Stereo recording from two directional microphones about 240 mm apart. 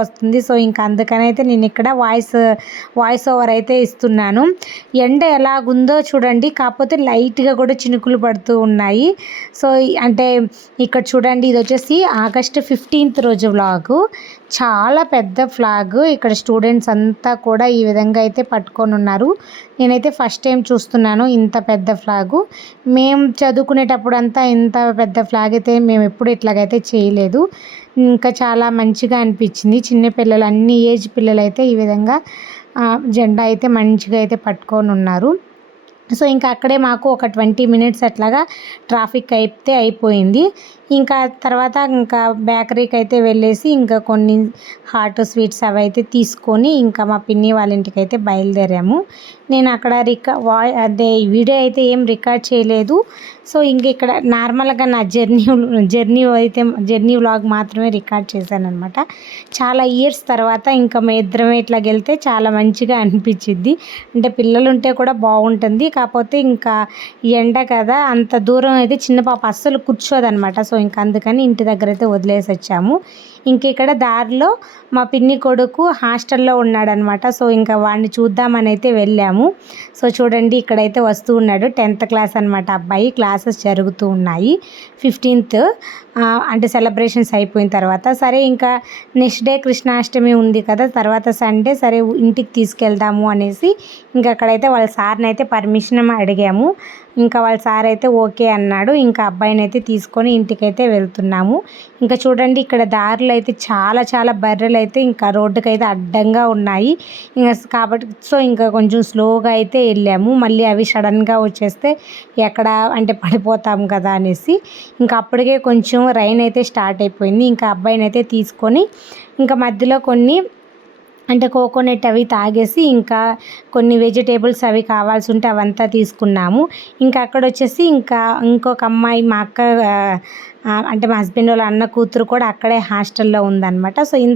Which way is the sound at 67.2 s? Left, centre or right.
Centre.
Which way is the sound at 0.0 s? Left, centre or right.
Centre.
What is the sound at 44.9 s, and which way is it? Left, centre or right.
A woman's voice, centre.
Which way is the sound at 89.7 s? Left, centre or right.
Centre.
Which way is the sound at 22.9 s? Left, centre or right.
Centre.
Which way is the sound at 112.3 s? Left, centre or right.
Centre.